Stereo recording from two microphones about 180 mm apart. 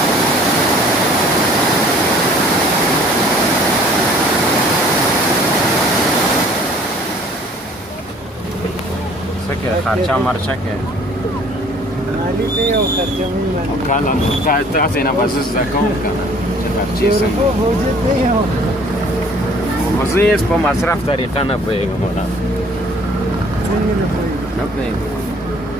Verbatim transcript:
خرچه مرچه که مالی پی و خرچه میمانی کالا نوکا تاس اینا بازش زکام کنه چه خرچی سنگ حوزه پی و حوزه ایست پا مصرف طریقه نپیگم چون میره پایی نپیگم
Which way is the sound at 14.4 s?
55° left (ahead or behind).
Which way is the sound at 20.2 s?
5° left (ahead or behind).